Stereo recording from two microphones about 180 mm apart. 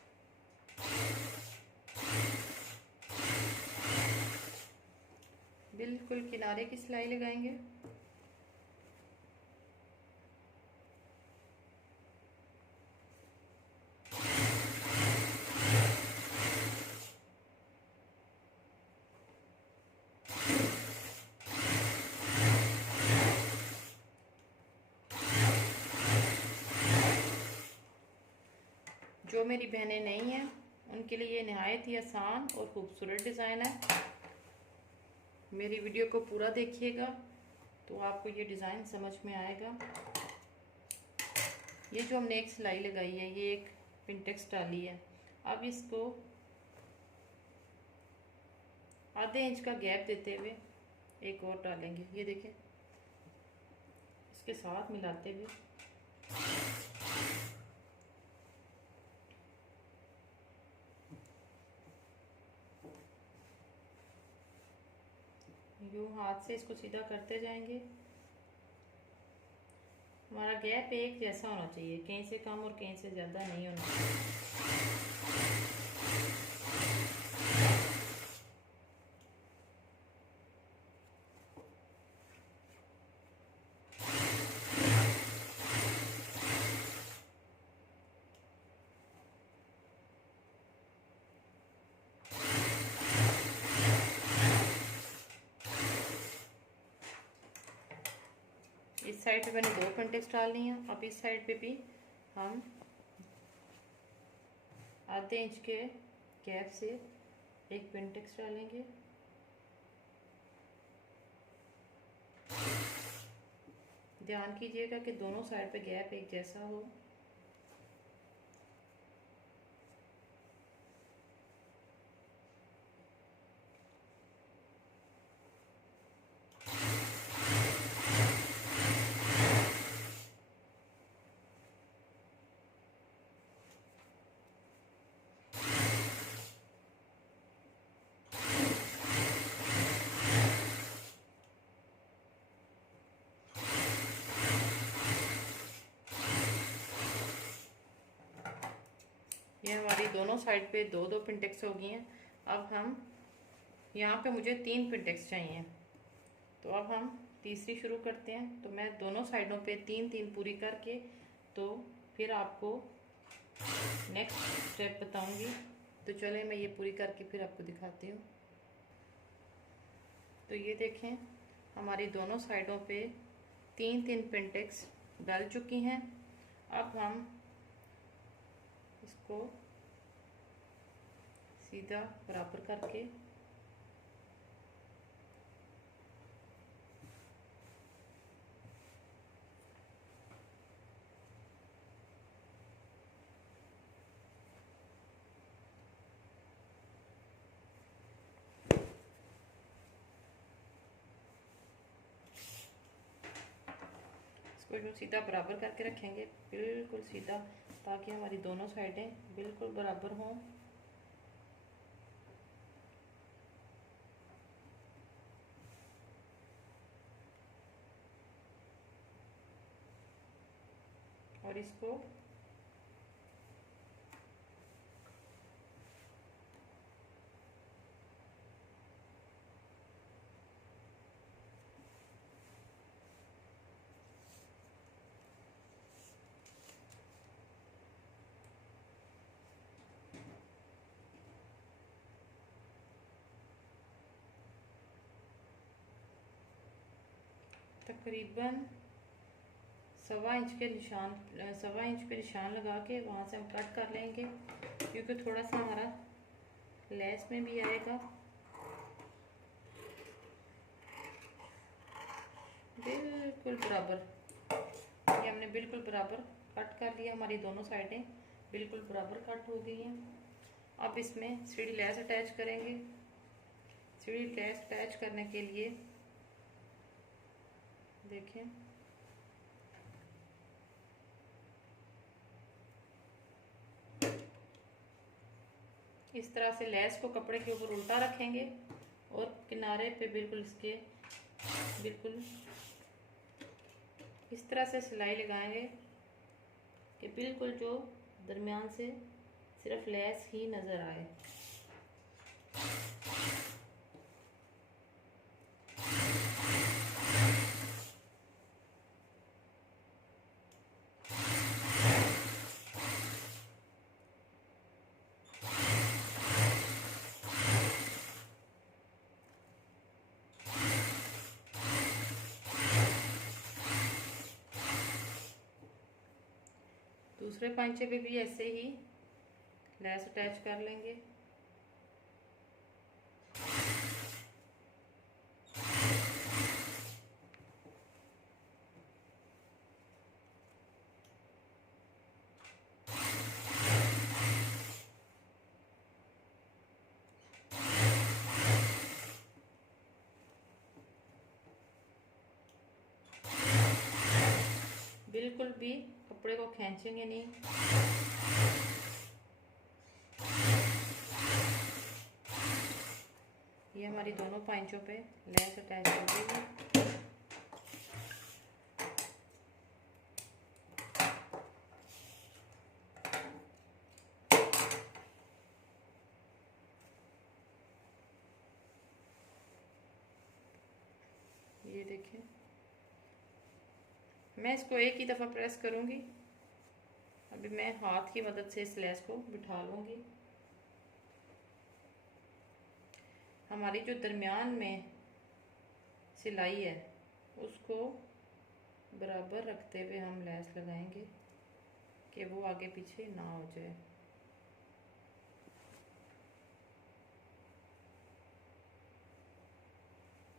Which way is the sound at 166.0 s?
45° right (ahead or behind).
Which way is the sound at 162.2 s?
35° right (ahead or behind).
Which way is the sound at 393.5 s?
50° right (ahead or behind).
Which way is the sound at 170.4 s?
45° right (ahead or behind).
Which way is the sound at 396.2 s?
50° right (ahead or behind).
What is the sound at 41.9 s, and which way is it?
A woman's voice, 45° right (ahead or behind).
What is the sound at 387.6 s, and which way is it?
Speech, 50° right (ahead or behind).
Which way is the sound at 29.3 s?
45° right (ahead or behind).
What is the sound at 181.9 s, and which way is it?
A woman's voice, 50° right (ahead or behind).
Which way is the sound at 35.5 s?
50° right (ahead or behind).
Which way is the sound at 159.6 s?
50° right (ahead or behind).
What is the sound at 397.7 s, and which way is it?
Speech, 50° right (ahead or behind).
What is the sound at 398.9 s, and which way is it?
Speech, 50° right (ahead or behind).